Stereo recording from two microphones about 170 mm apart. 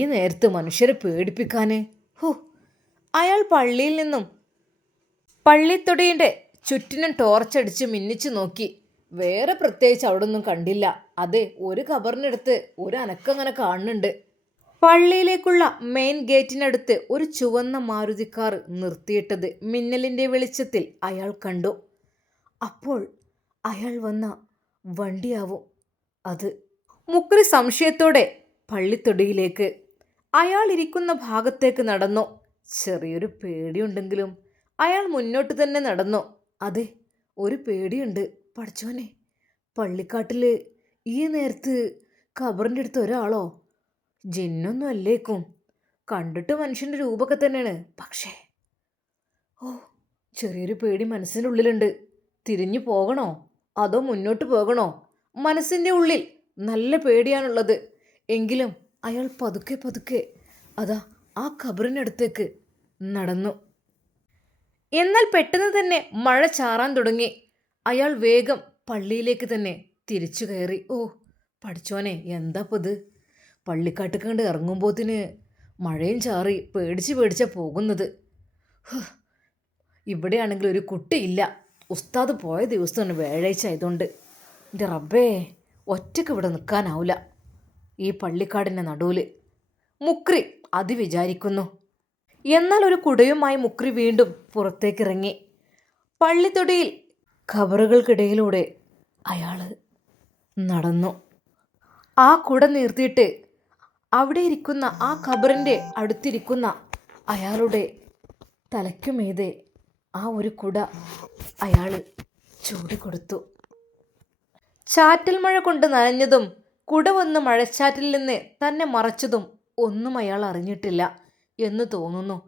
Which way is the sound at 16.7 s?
15° right (ahead or behind).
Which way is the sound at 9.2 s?
20° right (ahead or behind).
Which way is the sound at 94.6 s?
15° right (ahead or behind).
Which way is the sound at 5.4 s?
10° left (ahead or behind).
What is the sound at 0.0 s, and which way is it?
Speech, 5° right (ahead or behind).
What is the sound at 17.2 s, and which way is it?
Speech, centre (ahead or behind).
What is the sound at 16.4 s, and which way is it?
Speech, centre (ahead or behind).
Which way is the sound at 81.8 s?
5° left (ahead or behind).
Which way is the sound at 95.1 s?
Centre (ahead or behind).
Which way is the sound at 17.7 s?
20° right (ahead or behind).